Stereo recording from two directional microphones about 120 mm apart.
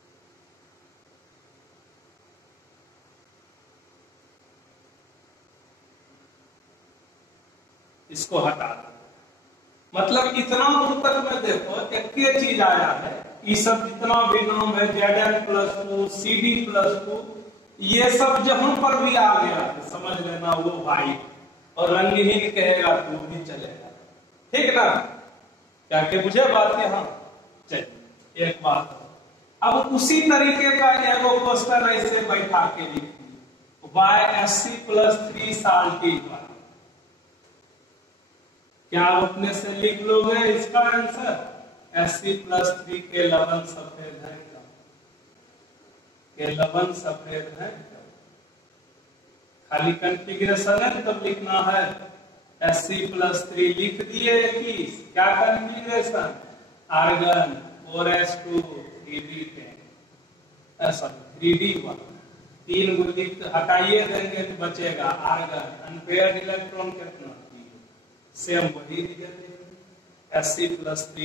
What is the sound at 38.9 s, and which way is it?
Speech, 25° left (ahead or behind).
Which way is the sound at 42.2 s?
25° left (ahead or behind).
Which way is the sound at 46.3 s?
25° left (ahead or behind).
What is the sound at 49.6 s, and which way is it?
A man's voice, 25° left (ahead or behind).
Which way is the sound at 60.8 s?
30° left (ahead or behind).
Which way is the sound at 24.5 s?
25° left (ahead or behind).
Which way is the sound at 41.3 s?
35° left (ahead or behind).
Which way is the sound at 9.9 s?
20° left (ahead or behind).